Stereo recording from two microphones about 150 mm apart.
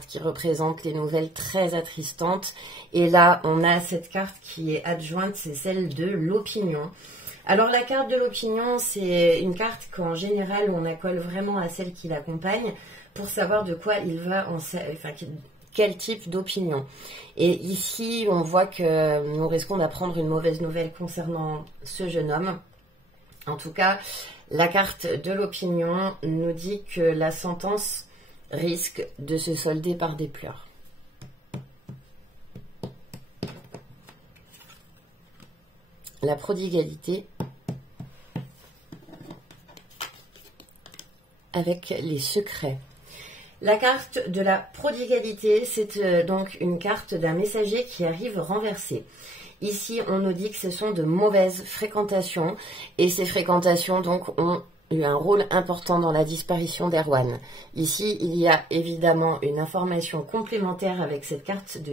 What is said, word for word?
qui représente les nouvelles très attristantes. Et là, on a cette carte qui est adjointe, c'est celle de l'opinion. Alors la carte de l'opinion, c'est une carte qu'en général, on accole vraiment à celle qui l'accompagne pour savoir de quoi il va en... Enfin, quel type d'opinion. Et ici, on voit que nous risquons d'apprendre une mauvaise nouvelle concernant ce jeune homme. En tout cas, la carte de l'opinion nous dit que la sentence risque de se solder par des pleurs. La prodigalité avec les secrets. La carte de la prodigalité, c'est donc une carte d'un messager qui arrive renversé. Ici, on nous dit que ce sont de mauvaises fréquentations et ces fréquentations donc ont eu un rôle important dans la disparition d'Erwan. Ici, il y a évidemment une information complémentaire avec cette carte de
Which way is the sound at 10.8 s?
60° right (ahead or behind).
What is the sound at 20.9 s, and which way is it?
Speech, 55° right (ahead or behind).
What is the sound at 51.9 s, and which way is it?
Speech, 35° right (ahead or behind).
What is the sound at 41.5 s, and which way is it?
Speech, 35° right (ahead or behind).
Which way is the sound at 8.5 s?
55° right (ahead or behind).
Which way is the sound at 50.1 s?
55° right (ahead or behind).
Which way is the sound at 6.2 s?
55° right (ahead or behind).